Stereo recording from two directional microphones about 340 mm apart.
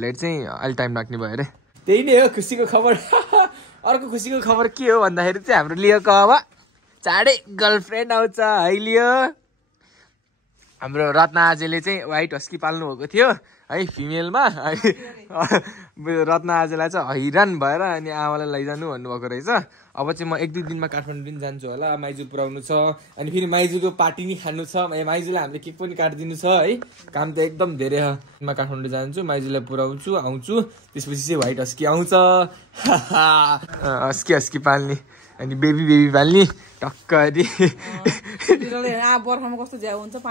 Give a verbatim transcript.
late चाहिँ अलि time लाग्ने भयो अरे त्यही नै हो खुसीको खबर अर्को खुसीको खबर के हो भन्दाखेरि चाहिँ हाम्रो लियोको अब चाँडै गर्लफ्रेन्ड आउँछ है लियो हाम्रो रत्ना आजेले चाहिँ व्हाइट हस्की पाल्नु भएको थियो है फिमेलमा रत्ना आजेलाई चाहिँ हैरान भएर अनि आमालाई लैजानु भन्नुभएको रहेछ अब चाहिँ म एक दुई दिनमा काठमाडौँ पनि जान्छु होला माइजू पुऱ्याउनु छ अनि फेरि माइजूको पार्टी नि खानु छ माइजूलाई हामीले केक पनि काटिदिनु छ है काम त एकदम धेरै हो म काठमाडौँ जान्छु माइजूलाई पुऱ्याउँछु आउँछु त्यसपछि चाहिँ व्हाइट हस्की आउँछ हस्की हस्की पाल्ने अनि बेबी बेबी पाल्ने टक्क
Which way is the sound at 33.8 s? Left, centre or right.
Centre.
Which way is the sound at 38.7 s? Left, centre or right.
Centre.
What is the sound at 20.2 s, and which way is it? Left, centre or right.
Speech, centre.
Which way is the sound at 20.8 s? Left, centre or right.
Right.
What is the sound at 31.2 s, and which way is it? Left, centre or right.
Speech, centre.